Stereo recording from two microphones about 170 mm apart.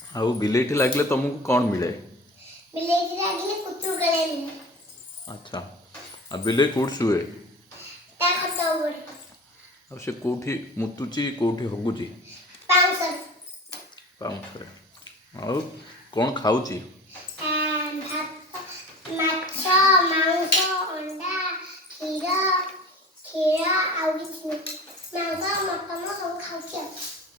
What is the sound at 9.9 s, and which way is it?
Speech, 15° left (ahead or behind).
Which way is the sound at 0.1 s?
20° left (ahead or behind).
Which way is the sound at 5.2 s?
25° left (ahead or behind).